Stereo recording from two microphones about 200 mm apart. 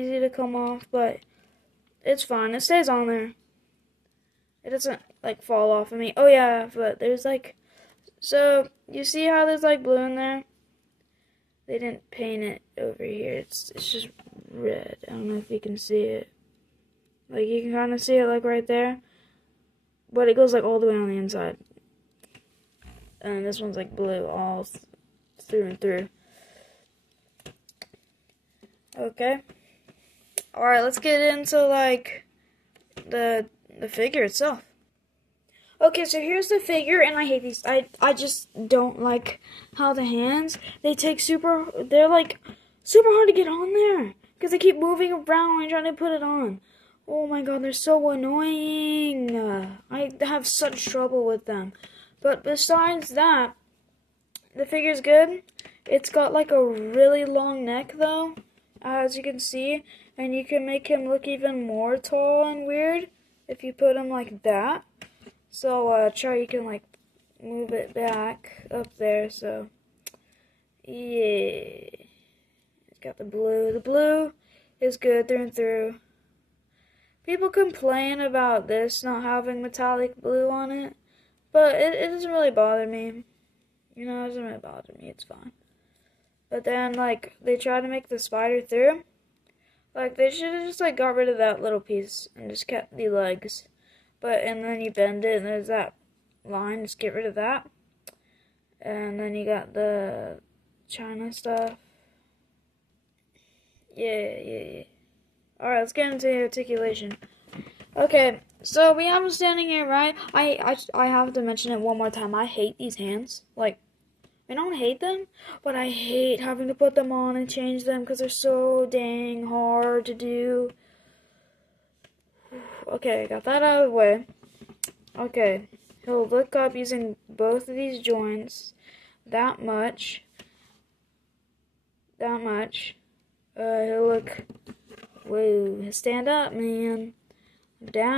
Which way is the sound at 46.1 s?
5° left (ahead or behind).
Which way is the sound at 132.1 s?
Centre (ahead or behind).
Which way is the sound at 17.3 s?
5° right (ahead or behind).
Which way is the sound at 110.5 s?
20° left (ahead or behind).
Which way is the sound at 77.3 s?
5° left (ahead or behind).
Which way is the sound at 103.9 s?
5° left (ahead or behind).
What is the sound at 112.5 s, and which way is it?
A woman's voice, 45° right (ahead or behind).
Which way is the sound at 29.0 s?
10° left (ahead or behind).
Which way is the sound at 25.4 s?
Centre (ahead or behind).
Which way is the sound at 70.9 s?
5° left (ahead or behind).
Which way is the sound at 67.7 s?
5° left (ahead or behind).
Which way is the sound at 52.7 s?
10° left (ahead or behind).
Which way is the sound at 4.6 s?
Centre (ahead or behind).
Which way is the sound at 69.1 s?
5° left (ahead or behind).